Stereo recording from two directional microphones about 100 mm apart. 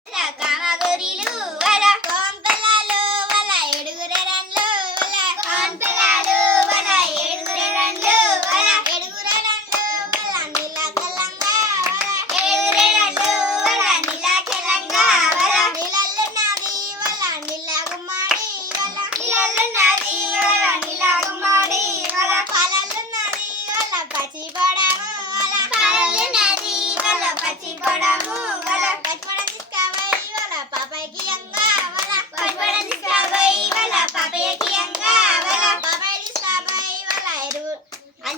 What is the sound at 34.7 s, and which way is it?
Child singing, 10° right (ahead or behind).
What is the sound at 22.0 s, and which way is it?
Child singing, 25° right (ahead or behind).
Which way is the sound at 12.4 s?
5° right (ahead or behind).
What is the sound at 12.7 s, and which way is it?
Hands, 5° right (ahead or behind).